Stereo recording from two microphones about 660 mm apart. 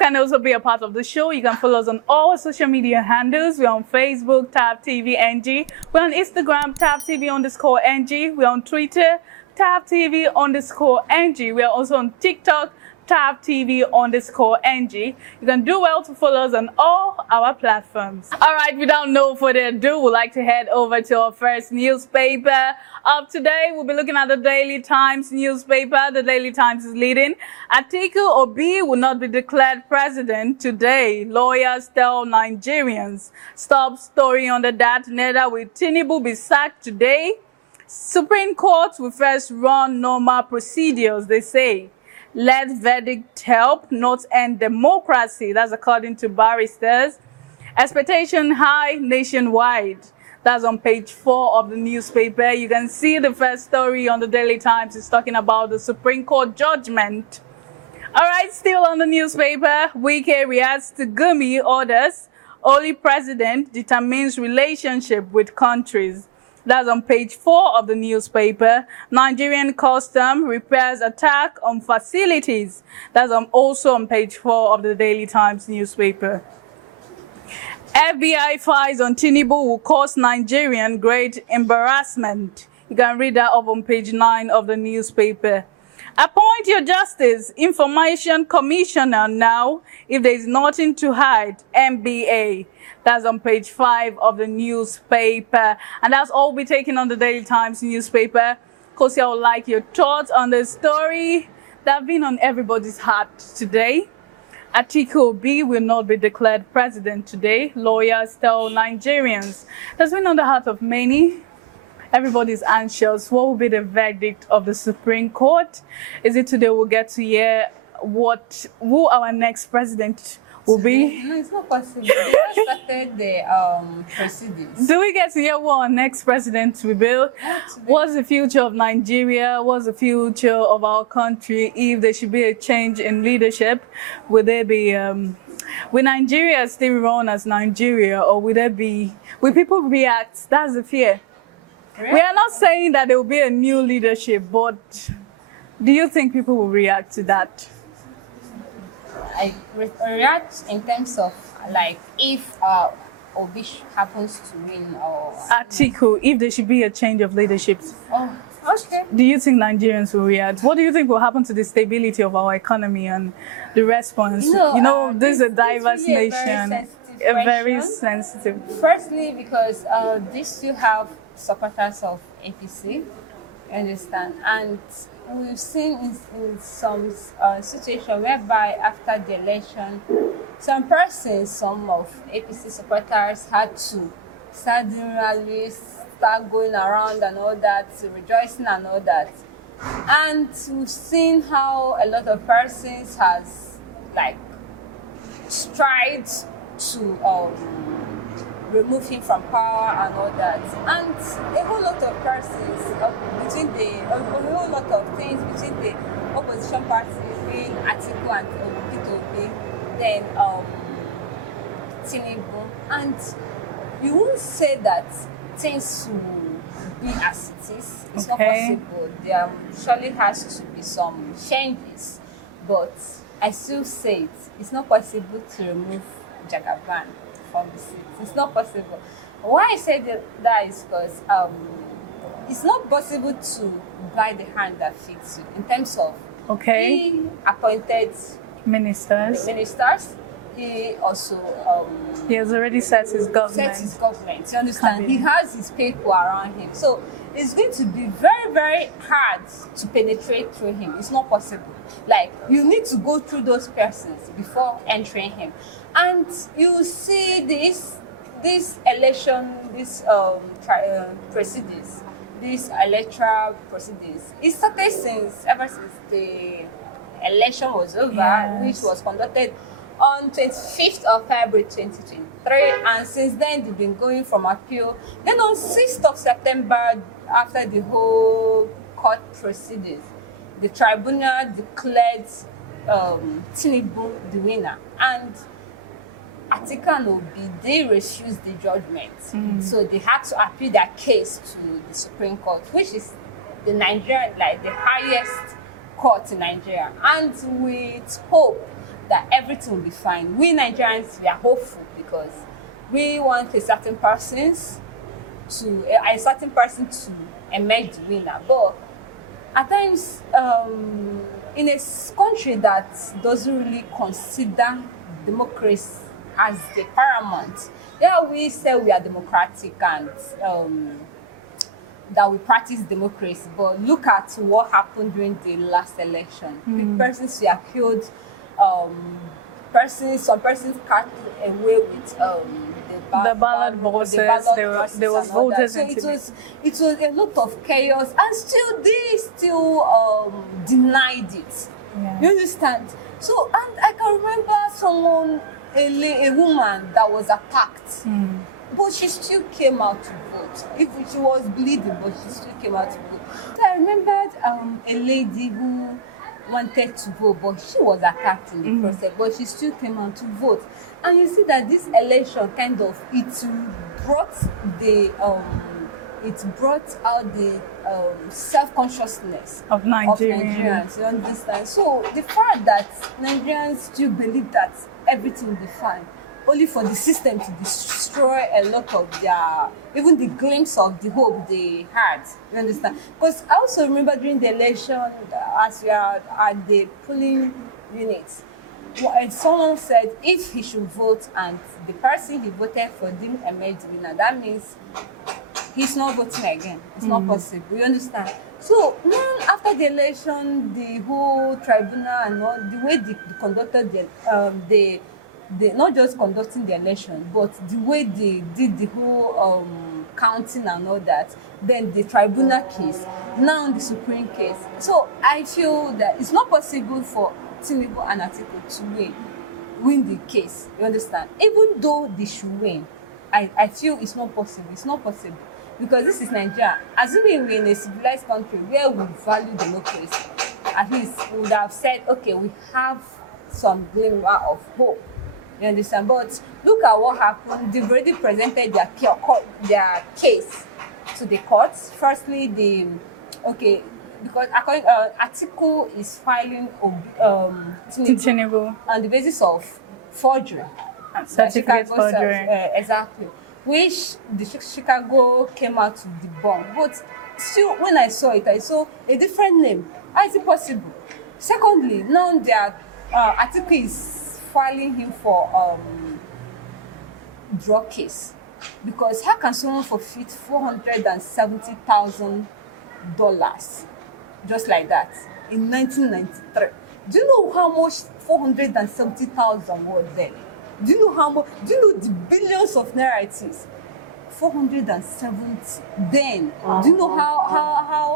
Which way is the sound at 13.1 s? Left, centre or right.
Right.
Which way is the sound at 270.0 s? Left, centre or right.
Left.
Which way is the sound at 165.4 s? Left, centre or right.
Right.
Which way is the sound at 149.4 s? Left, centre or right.
Left.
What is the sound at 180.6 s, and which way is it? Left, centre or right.
A woman's voice, left.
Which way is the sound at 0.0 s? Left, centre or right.
Right.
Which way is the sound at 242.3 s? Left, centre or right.
Right.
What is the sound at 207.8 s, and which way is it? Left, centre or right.
A woman's voice, left.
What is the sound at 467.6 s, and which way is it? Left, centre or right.
A woman's voice, left.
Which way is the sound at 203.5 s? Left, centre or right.
Left.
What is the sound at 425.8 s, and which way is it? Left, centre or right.
A woman's voice, left.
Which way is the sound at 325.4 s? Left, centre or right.
Left.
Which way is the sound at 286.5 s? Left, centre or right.
Left.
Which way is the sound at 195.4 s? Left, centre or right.
Left.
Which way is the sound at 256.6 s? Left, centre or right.
Left.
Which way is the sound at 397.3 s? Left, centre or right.
Left.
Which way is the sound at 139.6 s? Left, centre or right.
Right.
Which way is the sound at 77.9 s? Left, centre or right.
Right.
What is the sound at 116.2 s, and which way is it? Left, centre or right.
Speech, right.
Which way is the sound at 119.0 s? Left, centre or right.
Right.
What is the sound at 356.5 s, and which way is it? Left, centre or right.
A woman's voice, left.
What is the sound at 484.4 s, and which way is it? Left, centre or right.
A woman's voice, left.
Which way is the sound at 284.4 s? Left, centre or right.
Left.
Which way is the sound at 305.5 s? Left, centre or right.
Left.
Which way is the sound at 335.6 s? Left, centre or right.
Left.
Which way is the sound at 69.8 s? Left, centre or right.
Right.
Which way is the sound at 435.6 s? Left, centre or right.
Left.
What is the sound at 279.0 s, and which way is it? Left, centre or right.
A woman's voice, left.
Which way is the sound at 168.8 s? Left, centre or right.
Left.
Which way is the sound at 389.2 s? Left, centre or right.
Left.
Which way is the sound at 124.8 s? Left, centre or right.
Right.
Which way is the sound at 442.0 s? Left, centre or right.
Left.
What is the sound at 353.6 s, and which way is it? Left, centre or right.
A woman's voice, left.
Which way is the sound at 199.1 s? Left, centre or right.
Left.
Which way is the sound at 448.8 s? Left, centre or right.
Left.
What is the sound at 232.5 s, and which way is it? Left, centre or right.
A woman's voice, left.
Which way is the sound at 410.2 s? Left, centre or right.
Left.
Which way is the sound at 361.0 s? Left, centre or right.
Left.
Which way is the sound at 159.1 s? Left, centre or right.
Right.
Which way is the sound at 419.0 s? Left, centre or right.
Left.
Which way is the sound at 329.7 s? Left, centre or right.
Left.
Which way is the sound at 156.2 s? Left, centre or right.
Right.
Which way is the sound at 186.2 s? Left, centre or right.
Left.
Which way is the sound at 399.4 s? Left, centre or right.
Left.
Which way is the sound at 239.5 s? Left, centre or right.
Left.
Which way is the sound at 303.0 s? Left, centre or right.
Left.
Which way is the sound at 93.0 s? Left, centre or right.
Right.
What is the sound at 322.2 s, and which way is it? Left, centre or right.
A woman's voice, left.